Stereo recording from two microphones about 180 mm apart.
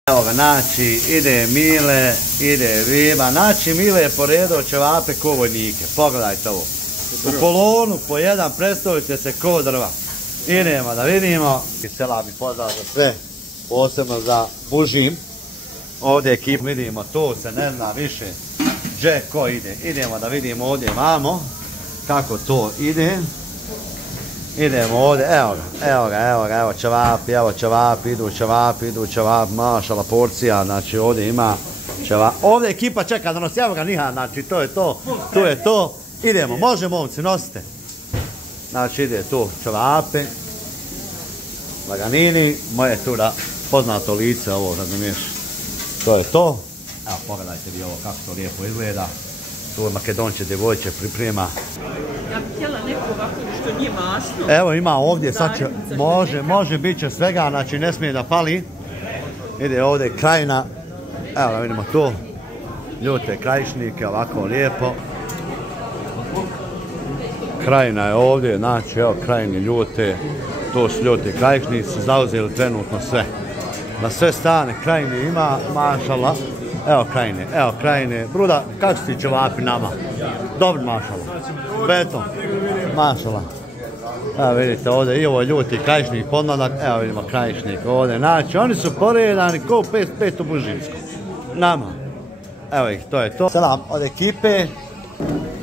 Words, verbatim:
Evo ga, znači, ide Mile, ide Rima, znači Mile je poredao ćevape ko vojnike, pogledajte ovo. U kolonu po jedan predstavite se ko drva. Idemo da vidimo. Selam i pozdrav za sve, posebno za Bužim. Ovdje ekip, vidimo, to se ne zna više gdje ko ide. Idemo da vidimo ovdje vamo kako to ide. Idemo ovdje, evo ga, evo ga, evo ga, evo ćevapi, evo ćevapi, idu ćevapi, idu ćevapi, mašala porcija, znači ovdje ima ćevapi. Ovdje ekipa čeka da nosi, evo ga Nihan, znači to je to, tu je to. Idemo, može momci, nosite. Znači ide tu ćevapi, laganini, moje tu da poznato lice ovo, razumiješ, to je to. Evo pogledajte vi ovo kako to lijepo izgleda. Tu Makedonče djevojče priprema. Ja bih htjela neko ovako što nije masno. Evo ima ovdje, sad će, može, može, bit će svega, znači ne smije da pali. Ide ovdje krajina, evo da vidimo tu, ljute krajišnike, ovako lijepo. Krajina je ovdje, znači evo krajini ljute, to su ljuti krajišnici, zauzeli trenutno sve. Na sve strane krajine ima, mašala. Evo krajine, evo krajine. Bruda, kako si ti ćevapi nama? Dobro, mašala. Beton. Mašala. Evo vidite ovdje i ovo je ljuti krajišnik podmladak. Evo vidimo krajišnik ovdje. Znači, oni su poredani ko pet, pet u Bužinskom. Nama. Evo ih, to je to. Selam od ekipe.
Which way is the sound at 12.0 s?
15° left (ahead or behind).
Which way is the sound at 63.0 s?
10° right (ahead or behind).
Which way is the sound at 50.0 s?
10° left (ahead or behind).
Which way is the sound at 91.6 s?
Centre (ahead or behind).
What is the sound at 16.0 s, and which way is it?
Speech, 5° left (ahead or behind).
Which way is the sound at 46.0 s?
30° left (ahead or behind).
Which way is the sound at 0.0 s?
5° right (ahead or behind).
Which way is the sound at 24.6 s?
5° right (ahead or behind).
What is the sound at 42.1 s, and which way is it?
Speech, 25° left (ahead or behind).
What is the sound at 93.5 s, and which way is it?
Speech, 20° left (ahead or behind).